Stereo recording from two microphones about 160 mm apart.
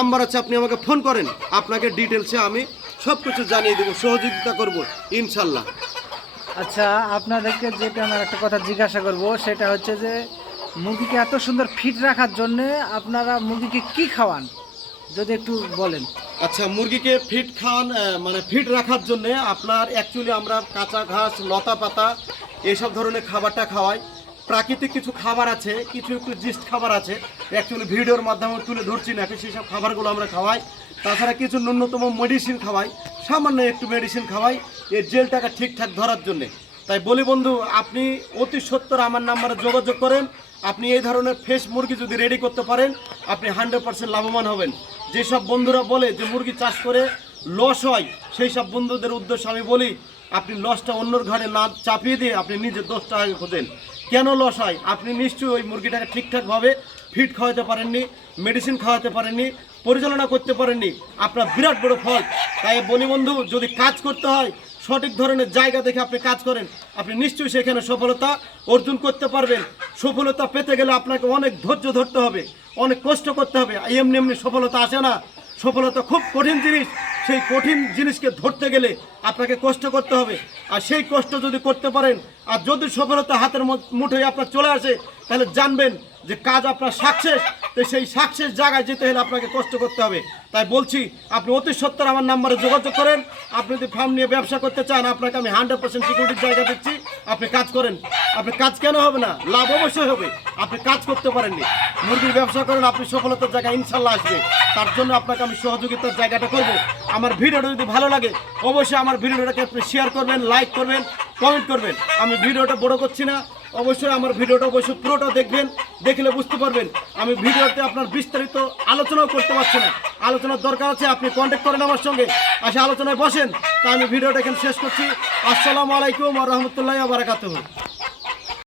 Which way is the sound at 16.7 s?
60° right (ahead or behind).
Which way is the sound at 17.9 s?
35° right (ahead or behind).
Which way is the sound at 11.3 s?
5° left (ahead or behind).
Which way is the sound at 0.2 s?
25° right (ahead or behind).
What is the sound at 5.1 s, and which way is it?
Speech, 45° right (ahead or behind).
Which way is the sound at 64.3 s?
20° right (ahead or behind).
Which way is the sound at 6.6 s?
10° left (ahead or behind).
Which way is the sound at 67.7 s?
20° right (ahead or behind).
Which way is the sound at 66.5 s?
20° right (ahead or behind).